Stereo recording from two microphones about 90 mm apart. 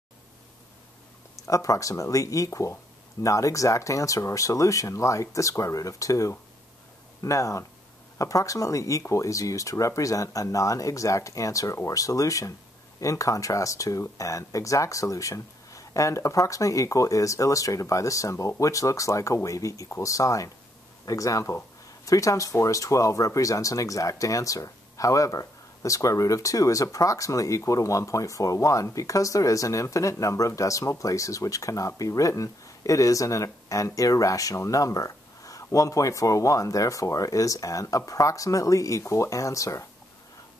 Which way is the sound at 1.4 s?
35° left (ahead or behind).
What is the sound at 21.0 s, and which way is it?
Speech, 40° left (ahead or behind).